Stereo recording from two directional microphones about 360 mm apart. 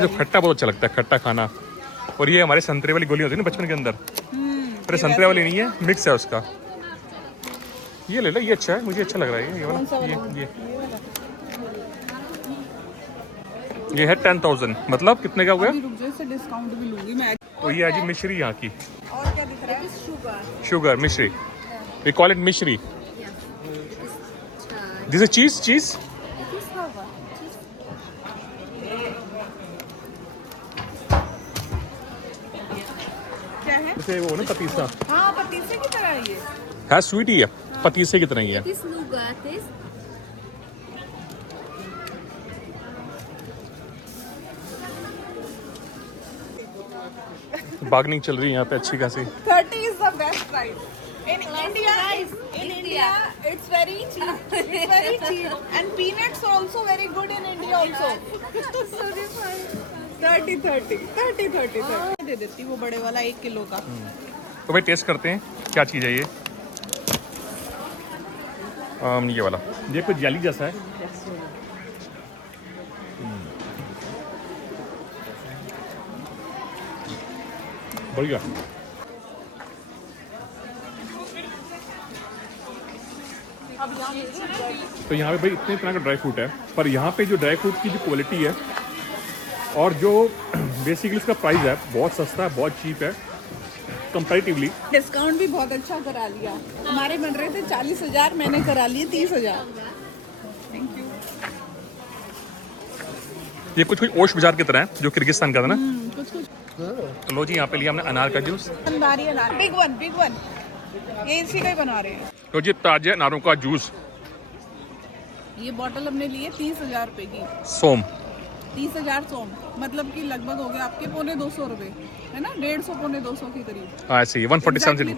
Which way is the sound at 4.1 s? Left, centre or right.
Left.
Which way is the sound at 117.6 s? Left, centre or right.
Centre.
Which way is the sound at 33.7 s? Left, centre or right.
Left.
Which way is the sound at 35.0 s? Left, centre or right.
Centre.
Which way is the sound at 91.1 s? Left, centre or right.
Centre.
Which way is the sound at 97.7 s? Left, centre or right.
Centre.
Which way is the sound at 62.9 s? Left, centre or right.
Centre.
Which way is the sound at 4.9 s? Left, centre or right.
Centre.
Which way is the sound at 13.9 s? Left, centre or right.
Centre.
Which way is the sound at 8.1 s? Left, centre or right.
Centre.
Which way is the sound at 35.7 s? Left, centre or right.
Centre.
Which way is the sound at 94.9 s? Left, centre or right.
Left.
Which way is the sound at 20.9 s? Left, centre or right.
Centre.